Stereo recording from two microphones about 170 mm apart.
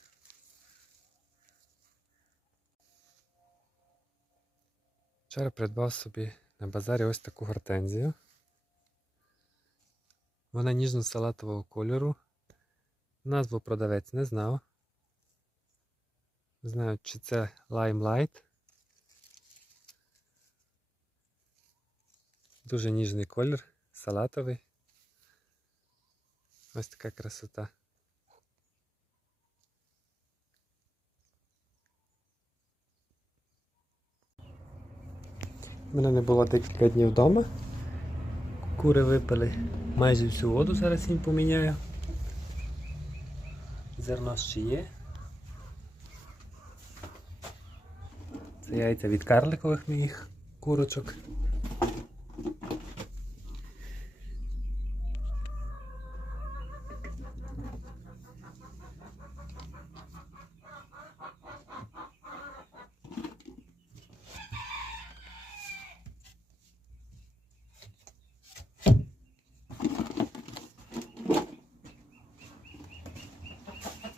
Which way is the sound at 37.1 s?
25° left (ahead or behind).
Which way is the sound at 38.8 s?
15° left (ahead or behind).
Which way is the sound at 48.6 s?
15° left (ahead or behind).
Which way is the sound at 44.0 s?
15° left (ahead or behind).